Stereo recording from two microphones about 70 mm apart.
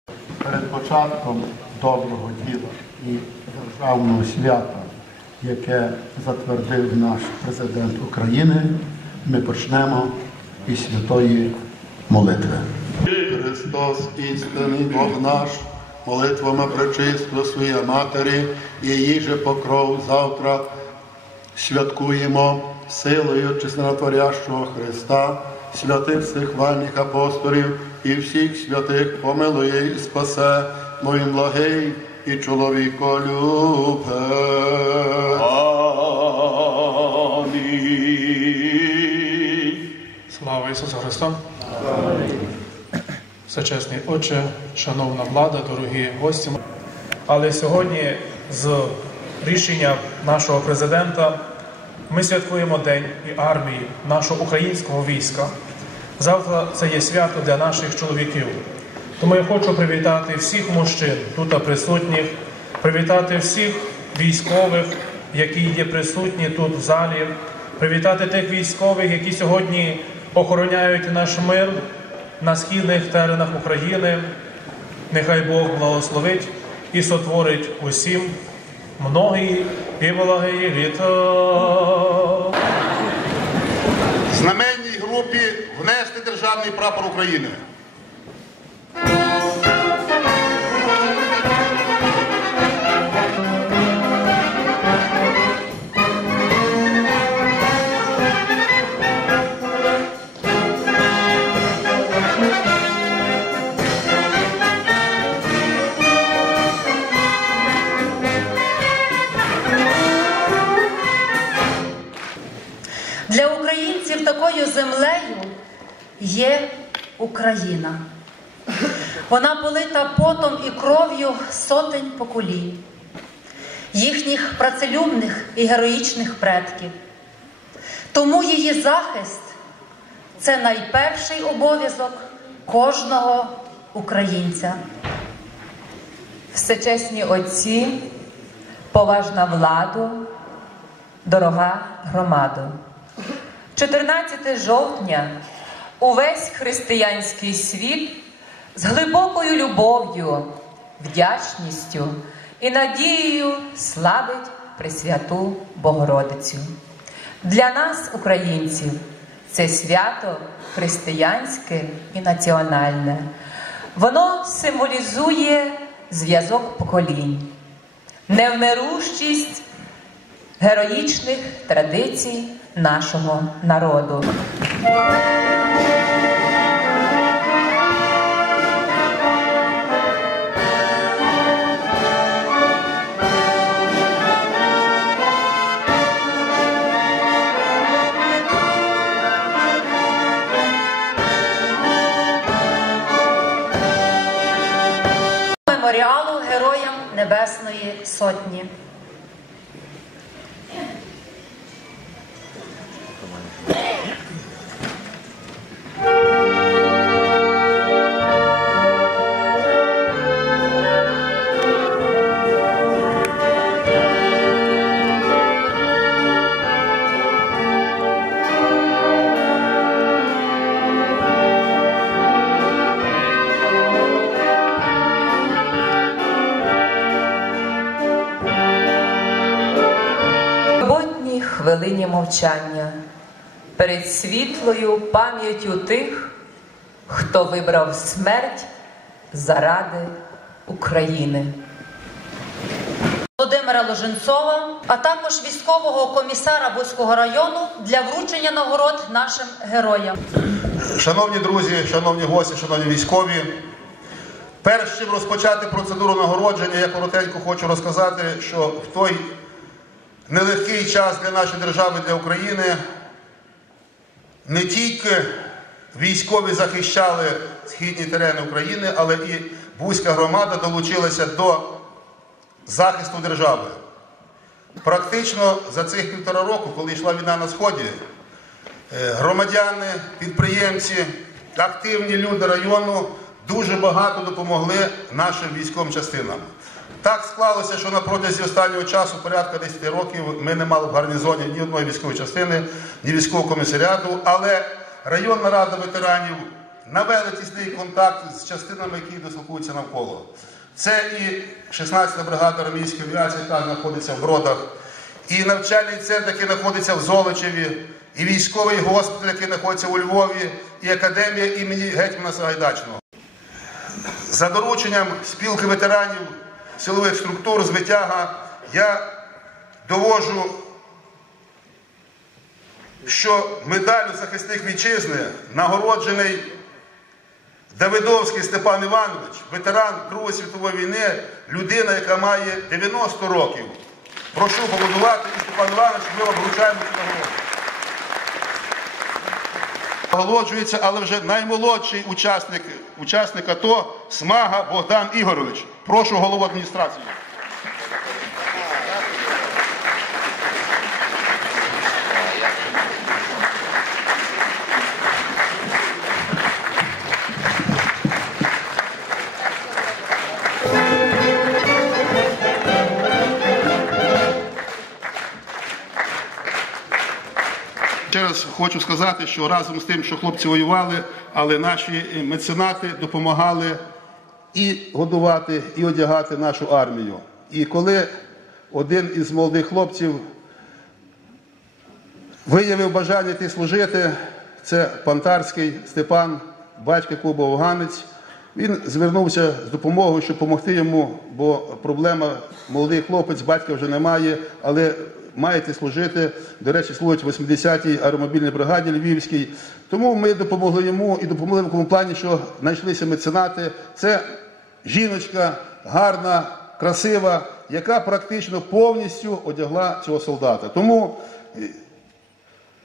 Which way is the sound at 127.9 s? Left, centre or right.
Left.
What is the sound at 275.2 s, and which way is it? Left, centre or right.
A man's voice, left.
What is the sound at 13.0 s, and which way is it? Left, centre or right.
A man's voice, left.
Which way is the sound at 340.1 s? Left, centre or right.
Left.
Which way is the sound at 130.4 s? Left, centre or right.
Left.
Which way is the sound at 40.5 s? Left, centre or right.
Left.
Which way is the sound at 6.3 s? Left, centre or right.
Left.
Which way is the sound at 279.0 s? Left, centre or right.
Left.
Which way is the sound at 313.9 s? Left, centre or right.
Centre.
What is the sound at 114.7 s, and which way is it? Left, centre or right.
A man's voice, left.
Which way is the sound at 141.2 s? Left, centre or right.
Left.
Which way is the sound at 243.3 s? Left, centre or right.
Left.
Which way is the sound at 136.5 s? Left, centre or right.
Left.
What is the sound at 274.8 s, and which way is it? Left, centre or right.
A man's voice, left.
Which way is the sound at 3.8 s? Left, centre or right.
Left.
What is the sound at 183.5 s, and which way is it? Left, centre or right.
Music, left.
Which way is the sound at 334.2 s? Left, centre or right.
Left.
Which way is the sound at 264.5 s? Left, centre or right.
Left.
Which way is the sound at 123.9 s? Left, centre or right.
Left.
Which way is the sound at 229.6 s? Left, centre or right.
Left.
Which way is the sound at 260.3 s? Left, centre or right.
Left.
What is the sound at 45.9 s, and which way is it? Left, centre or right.
A man's voice, left.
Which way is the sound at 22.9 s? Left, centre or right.
Left.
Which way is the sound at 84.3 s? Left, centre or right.
Left.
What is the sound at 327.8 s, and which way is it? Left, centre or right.
A man's voice, left.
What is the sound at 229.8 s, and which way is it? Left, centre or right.
Music, left.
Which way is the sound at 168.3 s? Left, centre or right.
Left.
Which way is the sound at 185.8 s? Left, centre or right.
Left.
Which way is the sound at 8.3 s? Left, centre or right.
Left.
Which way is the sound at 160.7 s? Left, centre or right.
Left.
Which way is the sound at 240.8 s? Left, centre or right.
Left.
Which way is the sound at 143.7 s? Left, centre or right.
Left.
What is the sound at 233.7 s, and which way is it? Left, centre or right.
A woman's voice, left.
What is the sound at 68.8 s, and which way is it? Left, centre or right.
A man's voice, left.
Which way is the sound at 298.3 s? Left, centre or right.
Left.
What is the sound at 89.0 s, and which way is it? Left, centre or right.
Music, left.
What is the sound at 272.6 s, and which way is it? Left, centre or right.
A man's voice, left.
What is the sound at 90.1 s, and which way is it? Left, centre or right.
Brass instrument, left.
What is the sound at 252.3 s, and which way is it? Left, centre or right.
A man's voice, left.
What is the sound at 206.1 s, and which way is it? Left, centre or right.
Vehicle, left.